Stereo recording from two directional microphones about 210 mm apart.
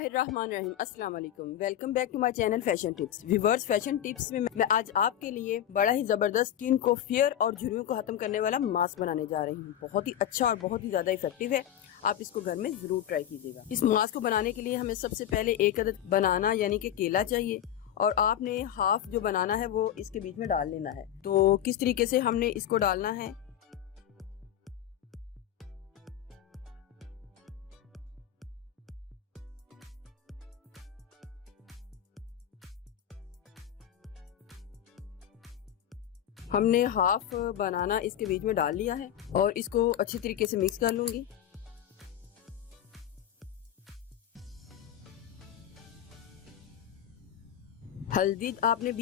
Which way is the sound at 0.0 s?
40° left (ahead or behind).